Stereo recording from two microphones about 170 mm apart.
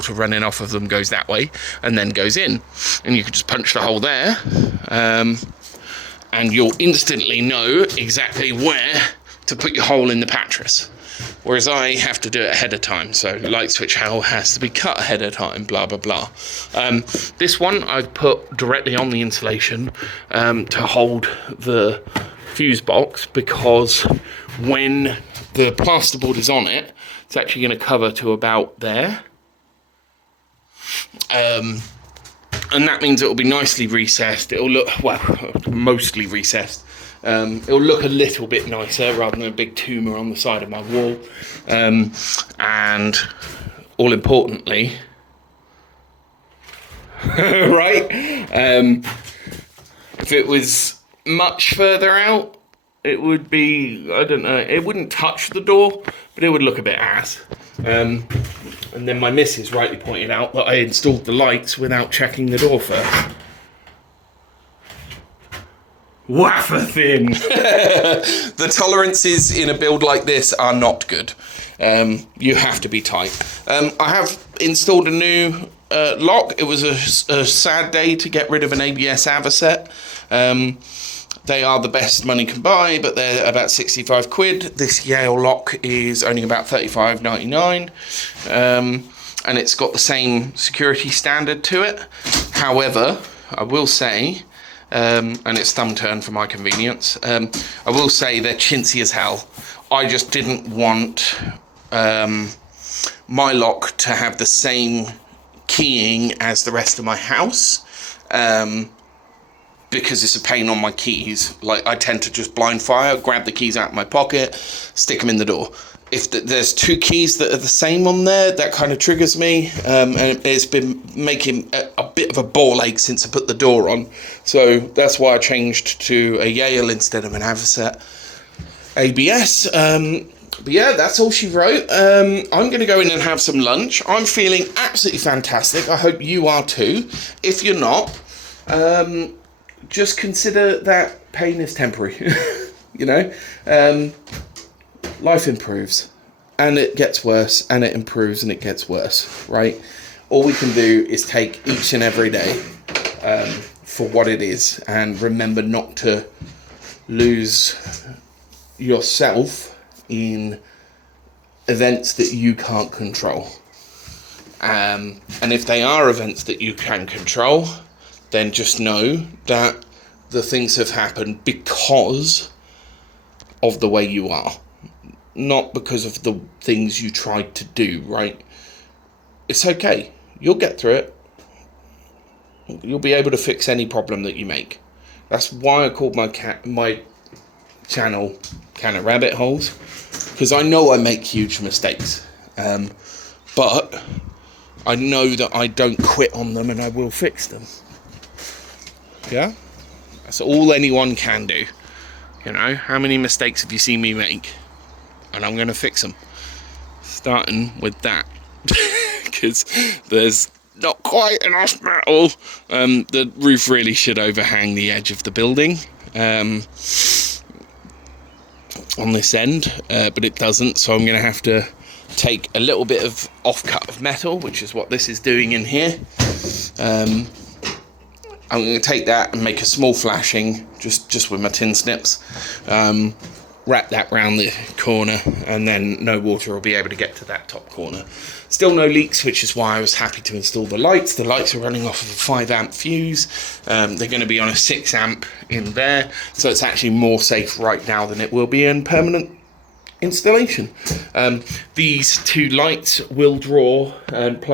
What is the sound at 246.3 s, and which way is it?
Speech, 65° left (ahead or behind).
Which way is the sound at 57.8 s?
90° left.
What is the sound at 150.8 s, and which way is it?
Speech, 70° left (ahead or behind).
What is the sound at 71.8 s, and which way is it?
Speech, 55° left (ahead or behind).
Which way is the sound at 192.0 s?
70° left (ahead or behind).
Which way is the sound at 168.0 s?
55° left (ahead or behind).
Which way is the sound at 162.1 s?
75° left (ahead or behind).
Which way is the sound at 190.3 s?
65° left (ahead or behind).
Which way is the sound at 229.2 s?
35° left (ahead or behind).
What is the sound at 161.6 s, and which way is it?
Speech, 80° left.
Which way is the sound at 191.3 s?
55° left (ahead or behind).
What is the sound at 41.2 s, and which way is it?
Speech, 80° left.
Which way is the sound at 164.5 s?
45° left (ahead or behind).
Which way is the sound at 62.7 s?
90° left.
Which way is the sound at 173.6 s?
60° left (ahead or behind).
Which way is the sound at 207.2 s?
50° left (ahead or behind).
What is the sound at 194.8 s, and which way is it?
Speech, 50° left (ahead or behind).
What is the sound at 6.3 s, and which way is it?
Speech, 50° left (ahead or behind).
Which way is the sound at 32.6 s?
35° left (ahead or behind).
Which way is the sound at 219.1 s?
55° left (ahead or behind).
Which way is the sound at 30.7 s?
40° left (ahead or behind).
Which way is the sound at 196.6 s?
75° left (ahead or behind).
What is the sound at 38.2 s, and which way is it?
Speech, 50° left (ahead or behind).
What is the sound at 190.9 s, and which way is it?
Speech, 35° left (ahead or behind).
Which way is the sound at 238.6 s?
90° left.